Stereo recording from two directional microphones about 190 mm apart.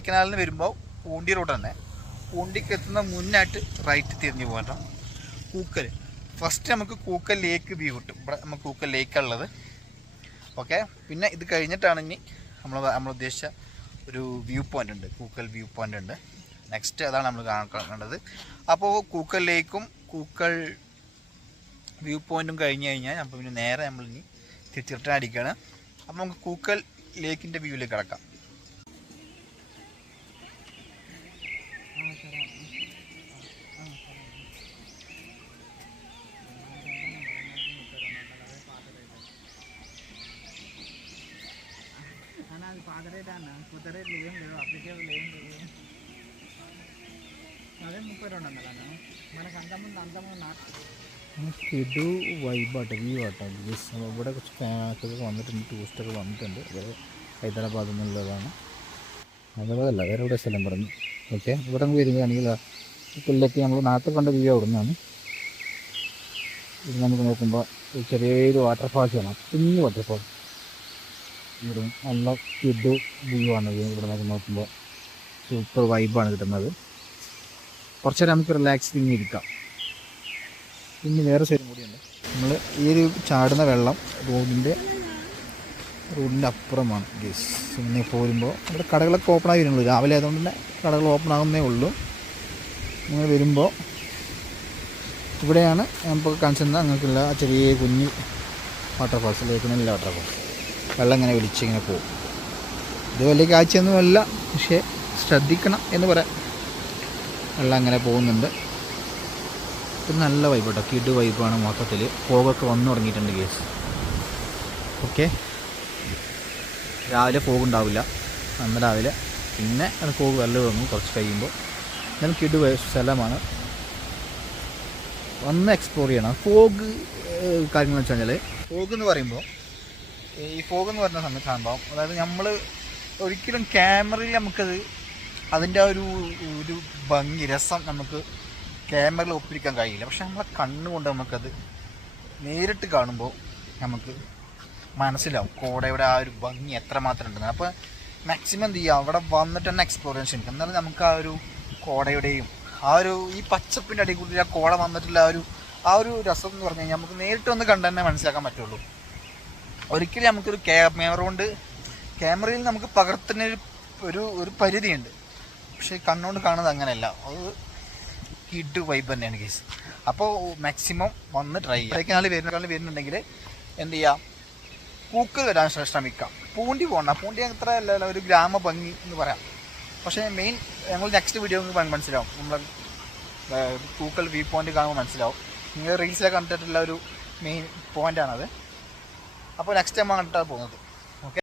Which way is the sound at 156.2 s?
15° right (ahead or behind).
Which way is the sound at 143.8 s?
15° right (ahead or behind).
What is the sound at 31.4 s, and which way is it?
Bird, centre (ahead or behind).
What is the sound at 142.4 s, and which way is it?
Speech, 10° right (ahead or behind).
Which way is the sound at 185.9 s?
10° right (ahead or behind).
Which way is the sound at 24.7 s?
Centre (ahead or behind).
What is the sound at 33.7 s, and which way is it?
Bird, centre (ahead or behind).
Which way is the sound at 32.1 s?
Centre (ahead or behind).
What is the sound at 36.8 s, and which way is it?
Bird, centre (ahead or behind).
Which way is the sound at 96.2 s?
10° left (ahead or behind).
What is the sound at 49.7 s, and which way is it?
Speech, 45° right (ahead or behind).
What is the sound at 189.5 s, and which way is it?
Speech, 5° left (ahead or behind).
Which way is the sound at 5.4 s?
45° right (ahead or behind).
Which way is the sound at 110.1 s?
Centre (ahead or behind).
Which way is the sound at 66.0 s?
Centre (ahead or behind).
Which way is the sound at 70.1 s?
15° right (ahead or behind).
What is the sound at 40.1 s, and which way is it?
Music, centre (ahead or behind).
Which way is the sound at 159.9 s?
5° right (ahead or behind).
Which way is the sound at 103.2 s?
5° left (ahead or behind).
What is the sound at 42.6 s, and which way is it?
Vehicle, 80° right.